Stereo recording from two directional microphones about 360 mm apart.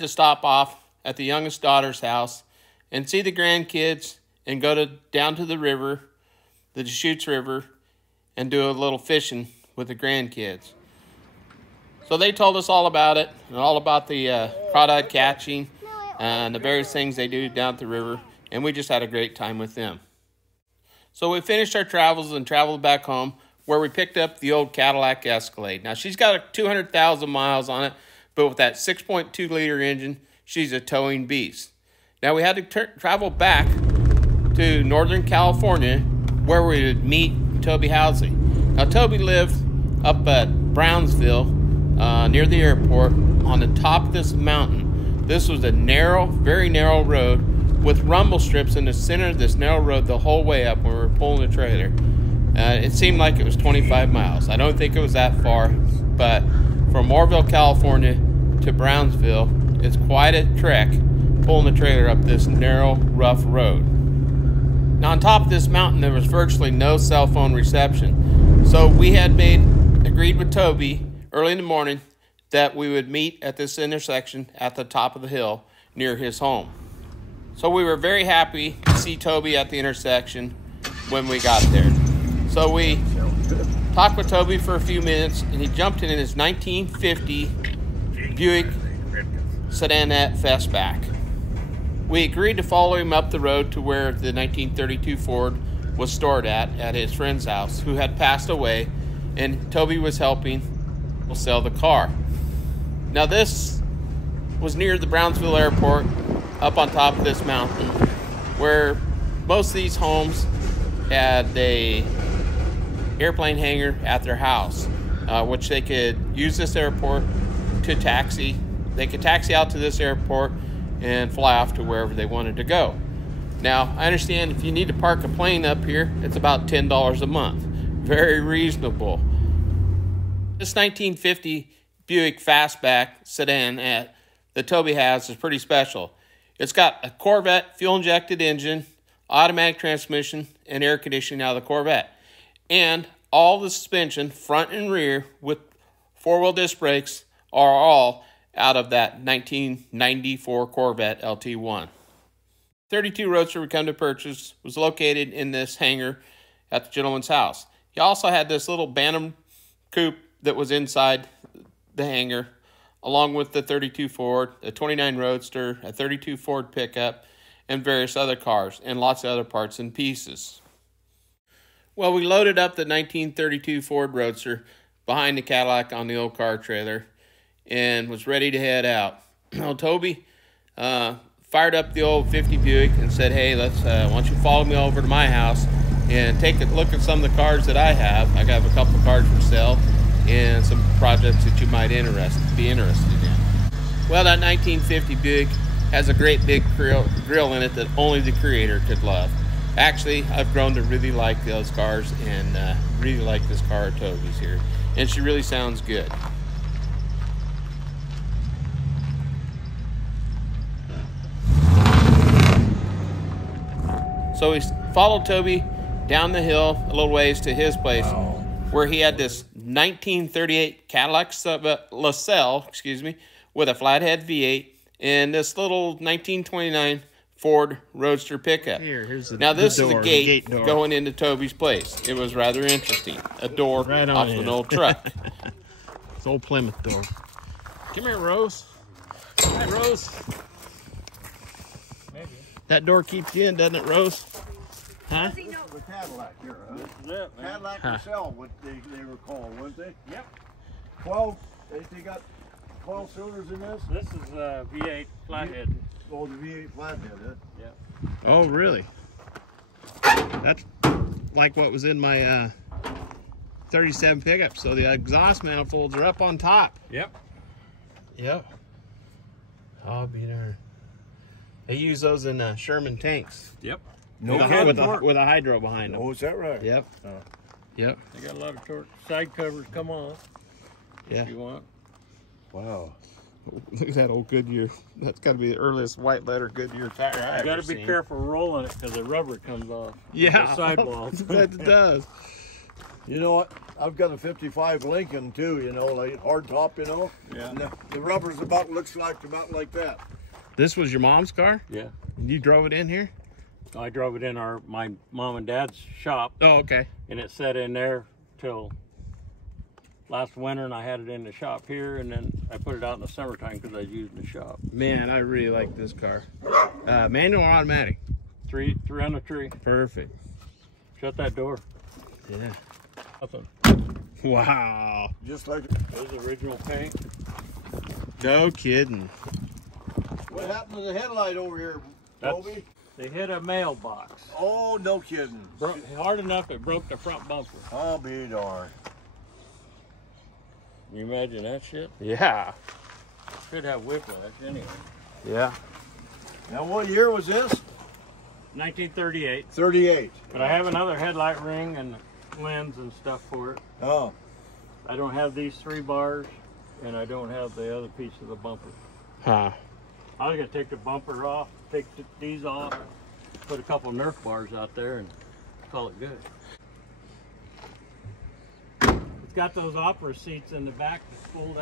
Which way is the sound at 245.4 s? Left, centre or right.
Right.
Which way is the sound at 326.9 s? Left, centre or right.
Centre.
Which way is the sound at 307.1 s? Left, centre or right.
Centre.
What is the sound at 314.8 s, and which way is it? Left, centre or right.
Speech, left.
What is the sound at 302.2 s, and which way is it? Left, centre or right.
Speech, left.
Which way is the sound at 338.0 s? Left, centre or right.
Centre.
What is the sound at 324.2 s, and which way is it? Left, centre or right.
Speech, left.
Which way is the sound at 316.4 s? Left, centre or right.
Centre.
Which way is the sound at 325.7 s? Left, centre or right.
Centre.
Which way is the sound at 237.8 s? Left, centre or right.
Centre.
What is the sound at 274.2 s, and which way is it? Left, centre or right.
Speech, left.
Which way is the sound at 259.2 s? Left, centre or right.
Centre.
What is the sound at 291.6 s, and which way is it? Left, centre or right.
Speech, left.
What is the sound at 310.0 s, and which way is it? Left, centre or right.
Speech, centre.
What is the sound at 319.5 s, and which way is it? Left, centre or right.
Speech, left.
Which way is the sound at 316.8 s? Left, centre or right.
Left.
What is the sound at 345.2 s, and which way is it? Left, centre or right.
Speech, centre.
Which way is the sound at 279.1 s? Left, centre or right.
Left.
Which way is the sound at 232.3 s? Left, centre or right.
Centre.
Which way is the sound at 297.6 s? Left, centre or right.
Left.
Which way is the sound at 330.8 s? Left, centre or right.
Centre.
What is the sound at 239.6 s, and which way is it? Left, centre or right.
Speech, centre.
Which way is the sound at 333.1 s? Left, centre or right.
Centre.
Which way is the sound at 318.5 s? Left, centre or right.
Centre.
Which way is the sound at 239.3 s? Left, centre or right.
Left.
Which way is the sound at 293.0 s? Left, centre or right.
Left.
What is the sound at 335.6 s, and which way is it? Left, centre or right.
Speech, centre.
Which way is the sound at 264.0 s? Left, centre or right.
Left.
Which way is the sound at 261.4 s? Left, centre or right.
Left.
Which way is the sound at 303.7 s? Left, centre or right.
Centre.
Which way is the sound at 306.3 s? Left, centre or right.
Left.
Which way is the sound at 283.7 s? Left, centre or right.
Left.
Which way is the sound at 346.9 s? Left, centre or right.
Centre.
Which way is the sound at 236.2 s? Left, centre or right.
Centre.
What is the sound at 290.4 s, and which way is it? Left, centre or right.
Speech, left.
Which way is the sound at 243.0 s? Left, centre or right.
Centre.